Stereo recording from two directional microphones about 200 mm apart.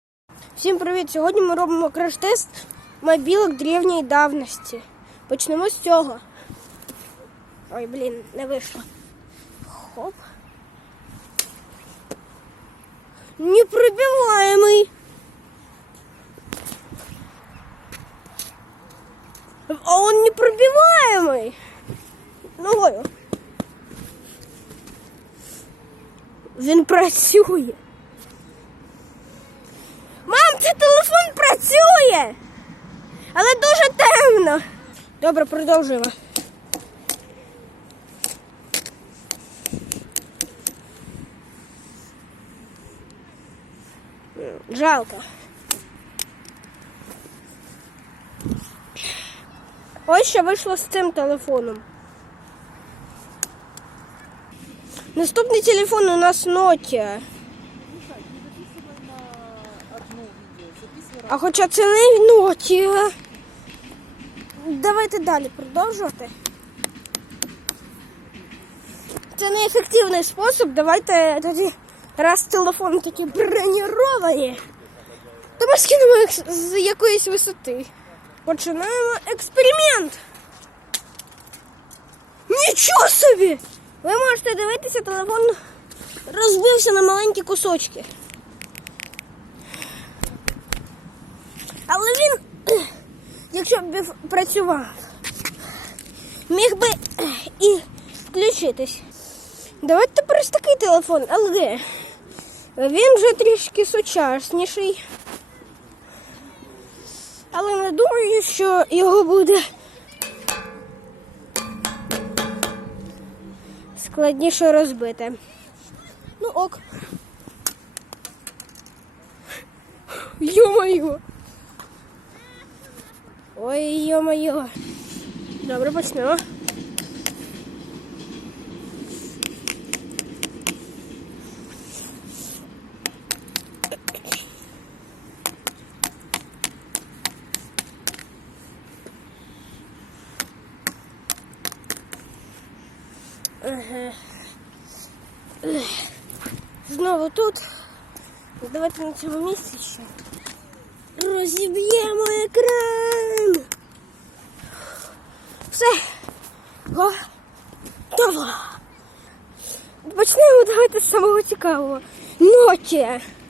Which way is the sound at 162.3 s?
20° left (ahead or behind).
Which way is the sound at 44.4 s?
Centre (ahead or behind).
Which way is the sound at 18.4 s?
55° right (ahead or behind).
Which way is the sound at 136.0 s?
Centre (ahead or behind).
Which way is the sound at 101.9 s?
20° left (ahead or behind).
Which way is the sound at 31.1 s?
10° right (ahead or behind).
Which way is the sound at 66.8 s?
10° right (ahead or behind).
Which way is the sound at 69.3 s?
20° right (ahead or behind).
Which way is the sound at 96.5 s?
Centre (ahead or behind).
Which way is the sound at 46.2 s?
35° left (ahead or behind).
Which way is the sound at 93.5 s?
10° right (ahead or behind).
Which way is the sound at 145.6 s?
Centre (ahead or behind).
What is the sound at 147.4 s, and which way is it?
Speech, 15° right (ahead or behind).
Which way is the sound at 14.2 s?
10° right (ahead or behind).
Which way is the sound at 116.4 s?
25° right (ahead or behind).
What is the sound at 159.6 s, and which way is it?
Speech, 10° right (ahead or behind).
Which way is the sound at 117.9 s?
Centre (ahead or behind).